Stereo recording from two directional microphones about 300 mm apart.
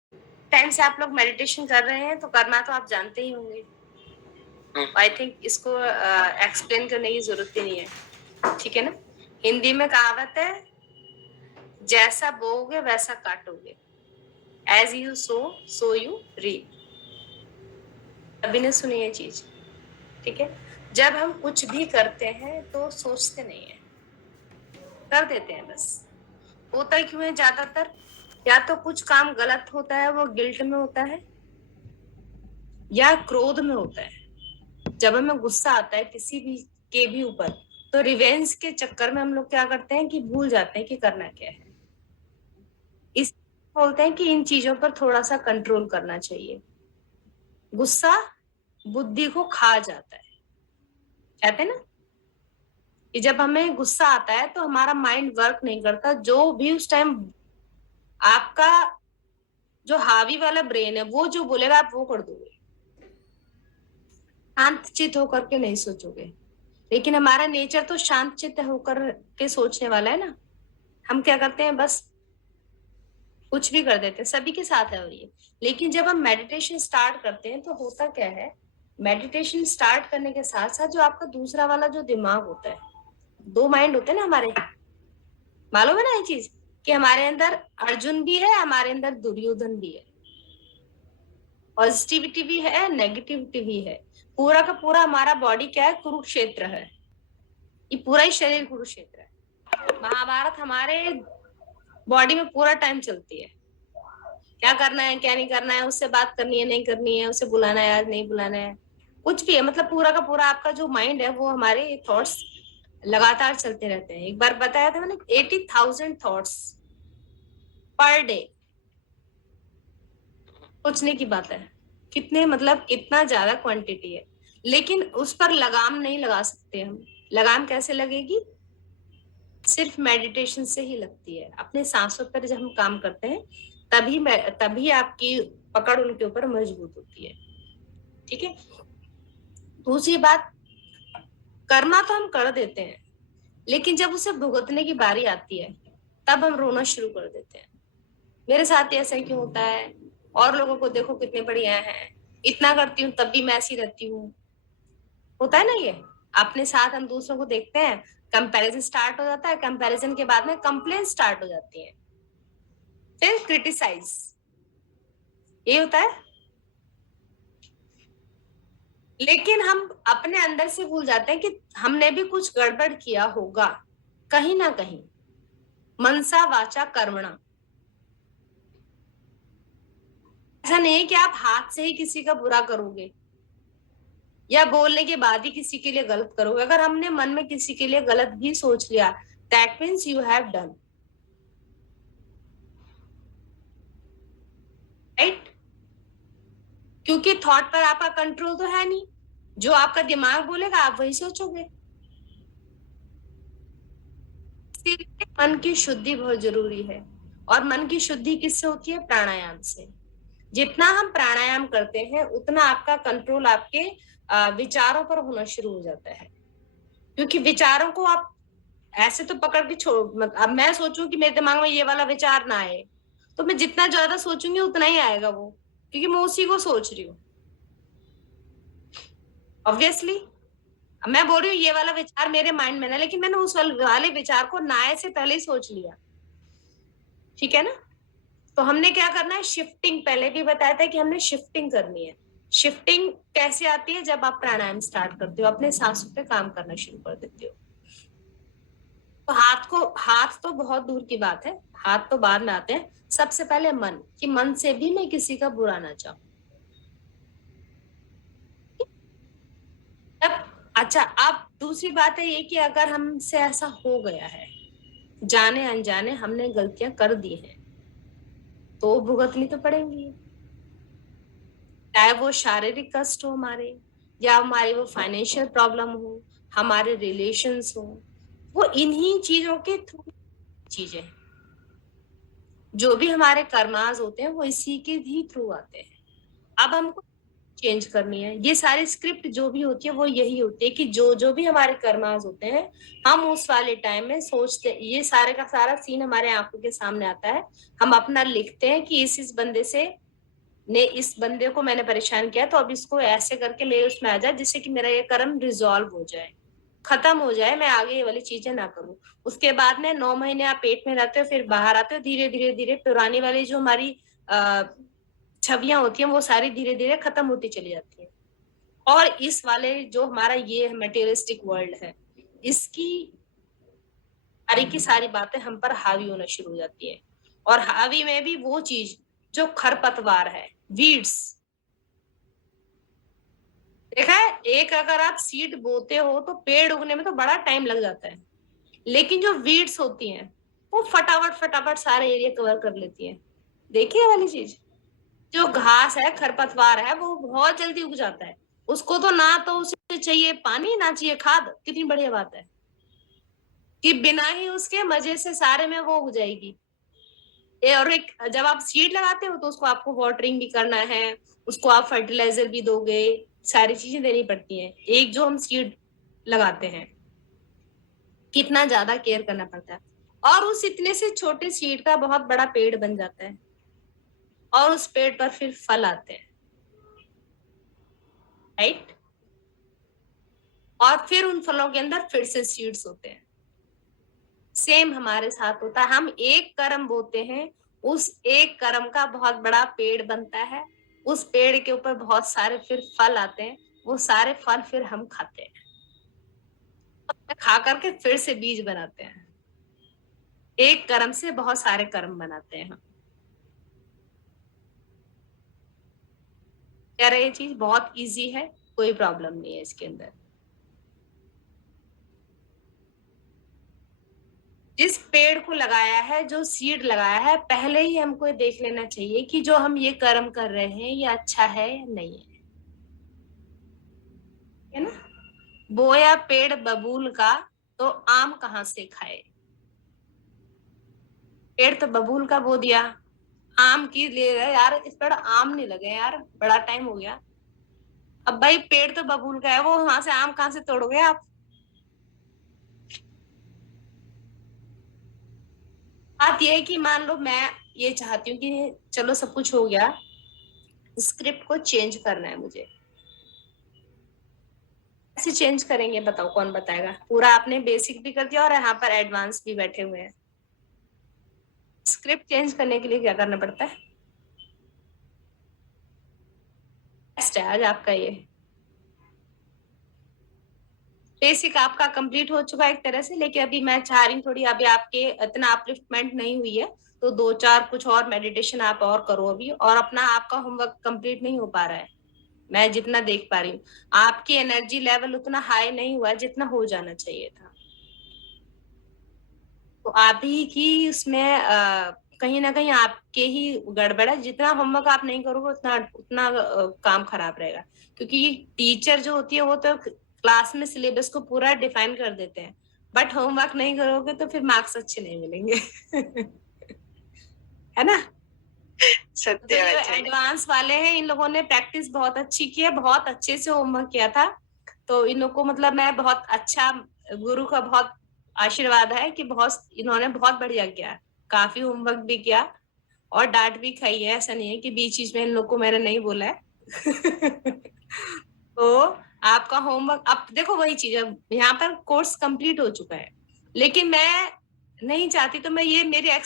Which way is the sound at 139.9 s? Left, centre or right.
Left.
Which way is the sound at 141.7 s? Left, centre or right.
Left.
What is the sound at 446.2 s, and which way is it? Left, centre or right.
A woman's voice, left.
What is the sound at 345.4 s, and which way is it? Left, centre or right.
A woman's voice, left.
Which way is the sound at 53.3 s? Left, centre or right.
Left.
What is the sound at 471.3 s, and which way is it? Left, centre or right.
A woman's voice, left.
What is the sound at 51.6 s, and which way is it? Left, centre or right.
A woman's voice, left.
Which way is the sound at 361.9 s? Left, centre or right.
Left.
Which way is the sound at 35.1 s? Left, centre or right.
Left.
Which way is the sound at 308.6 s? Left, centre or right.
Left.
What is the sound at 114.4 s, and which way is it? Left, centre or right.
A woman's voice, left.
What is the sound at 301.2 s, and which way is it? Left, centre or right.
A woman's voice, left.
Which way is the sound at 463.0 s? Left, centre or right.
Left.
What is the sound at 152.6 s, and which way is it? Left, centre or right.
A woman's voice, left.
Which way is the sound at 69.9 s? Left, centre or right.
Left.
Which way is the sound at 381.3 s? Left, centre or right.
Left.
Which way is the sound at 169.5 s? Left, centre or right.
Left.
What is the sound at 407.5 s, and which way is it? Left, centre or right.
A woman's voice, left.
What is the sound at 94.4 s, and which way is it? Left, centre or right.
A woman's voice, left.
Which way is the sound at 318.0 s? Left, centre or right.
Left.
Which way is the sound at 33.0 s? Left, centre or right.
Left.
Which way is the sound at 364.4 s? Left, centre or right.
Centre.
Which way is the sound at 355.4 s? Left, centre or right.
Left.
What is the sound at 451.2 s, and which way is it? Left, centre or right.
A woman's voice, left.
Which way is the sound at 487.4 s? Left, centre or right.
Left.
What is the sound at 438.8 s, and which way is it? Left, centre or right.
Speech, left.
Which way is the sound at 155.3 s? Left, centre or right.
Left.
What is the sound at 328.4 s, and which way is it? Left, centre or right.
A woman's voice, left.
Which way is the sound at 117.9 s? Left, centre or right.
Left.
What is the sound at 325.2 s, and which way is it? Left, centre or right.
A woman's voice, left.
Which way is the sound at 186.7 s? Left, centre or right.
Left.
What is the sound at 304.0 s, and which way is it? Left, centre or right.
A woman's voice, left.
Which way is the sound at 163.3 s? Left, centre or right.
Left.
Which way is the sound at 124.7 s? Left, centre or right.
Left.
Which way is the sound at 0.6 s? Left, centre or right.
Left.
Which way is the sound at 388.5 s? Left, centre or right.
Left.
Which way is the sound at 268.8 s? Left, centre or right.
Left.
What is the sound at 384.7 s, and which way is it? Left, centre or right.
A woman's voice, left.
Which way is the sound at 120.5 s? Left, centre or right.
Left.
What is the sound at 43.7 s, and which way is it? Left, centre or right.
A woman's voice, left.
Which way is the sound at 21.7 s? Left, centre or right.
Left.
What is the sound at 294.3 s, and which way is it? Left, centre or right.
A woman's voice, left.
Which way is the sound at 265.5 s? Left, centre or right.
Left.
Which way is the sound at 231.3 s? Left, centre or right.
Left.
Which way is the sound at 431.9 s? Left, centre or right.
Left.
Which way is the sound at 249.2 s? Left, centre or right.
Left.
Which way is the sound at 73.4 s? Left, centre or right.
Left.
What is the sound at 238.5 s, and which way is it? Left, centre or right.
A woman's voice, left.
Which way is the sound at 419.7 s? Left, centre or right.
Left.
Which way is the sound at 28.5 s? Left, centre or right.
Left.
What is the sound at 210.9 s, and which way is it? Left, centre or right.
A woman's voice, left.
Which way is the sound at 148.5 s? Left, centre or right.
Left.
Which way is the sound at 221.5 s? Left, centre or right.
Left.